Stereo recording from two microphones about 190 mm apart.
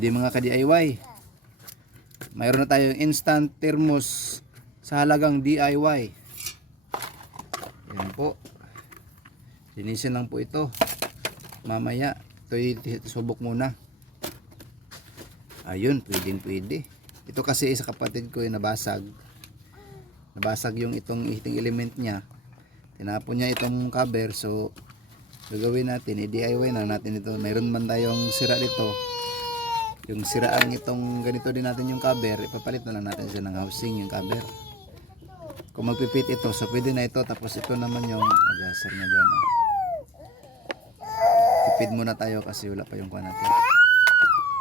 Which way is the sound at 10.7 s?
40° right (ahead or behind).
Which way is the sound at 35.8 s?
45° right (ahead or behind).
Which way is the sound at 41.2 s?
10° left (ahead or behind).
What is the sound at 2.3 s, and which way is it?
Speech, 50° right (ahead or behind).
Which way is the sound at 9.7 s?
55° right (ahead or behind).